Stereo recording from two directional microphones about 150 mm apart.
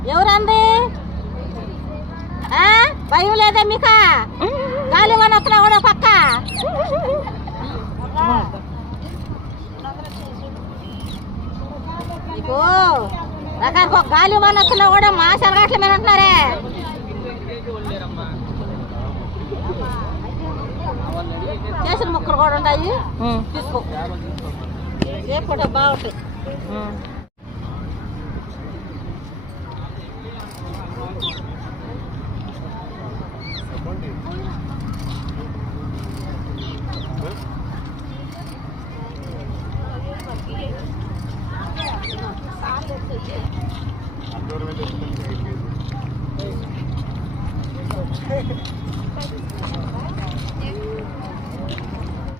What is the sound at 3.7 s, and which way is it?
Speech, 90° right.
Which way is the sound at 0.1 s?
90° right.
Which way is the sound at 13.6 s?
90° right.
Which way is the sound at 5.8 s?
90° right.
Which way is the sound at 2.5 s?
90° right.